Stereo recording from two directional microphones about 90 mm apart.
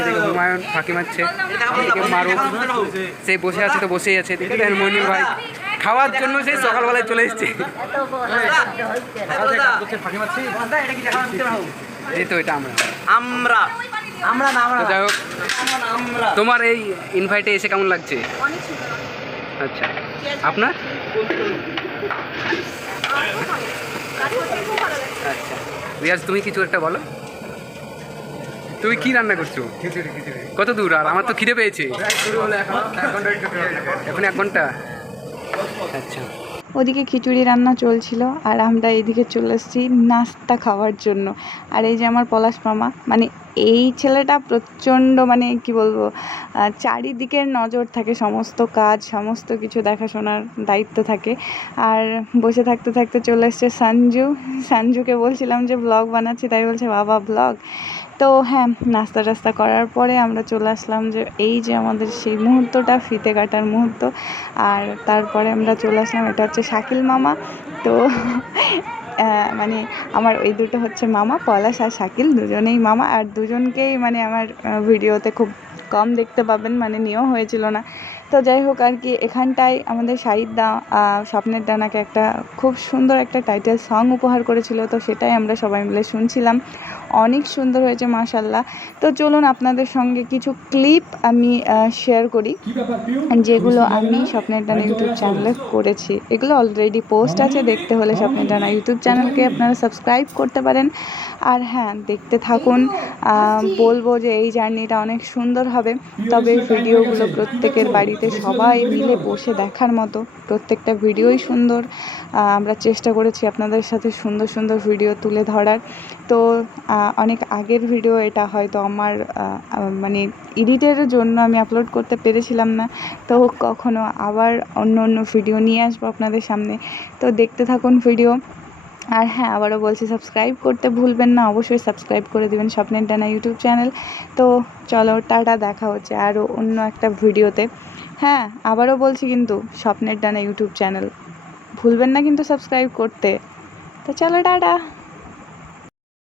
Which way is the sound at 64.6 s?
40° left (ahead or behind).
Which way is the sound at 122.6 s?
35° left (ahead or behind).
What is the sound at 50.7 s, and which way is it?
A woman's voice, 50° left (ahead or behind).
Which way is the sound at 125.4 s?
45° left (ahead or behind).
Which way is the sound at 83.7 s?
40° left (ahead or behind).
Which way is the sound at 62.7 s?
40° left (ahead or behind).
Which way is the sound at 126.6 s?
35° left (ahead or behind).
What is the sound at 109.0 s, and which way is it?
Speech, 50° left (ahead or behind).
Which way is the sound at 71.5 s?
45° left (ahead or behind).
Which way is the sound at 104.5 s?
35° left (ahead or behind).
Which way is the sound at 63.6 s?
30° left (ahead or behind).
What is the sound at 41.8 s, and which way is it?
A woman's voice, 40° left (ahead or behind).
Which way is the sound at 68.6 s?
40° left (ahead or behind).